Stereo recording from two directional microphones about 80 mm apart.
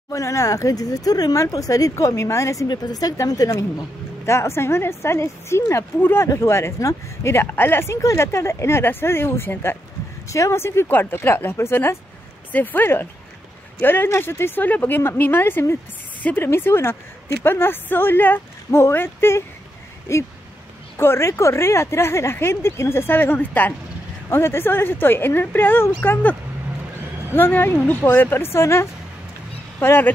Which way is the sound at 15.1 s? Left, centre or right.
Left.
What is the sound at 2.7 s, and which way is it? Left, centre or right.
Speech, left.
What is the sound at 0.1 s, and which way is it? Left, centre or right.
Speech, left.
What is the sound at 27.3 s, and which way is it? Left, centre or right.
A woman's voice, left.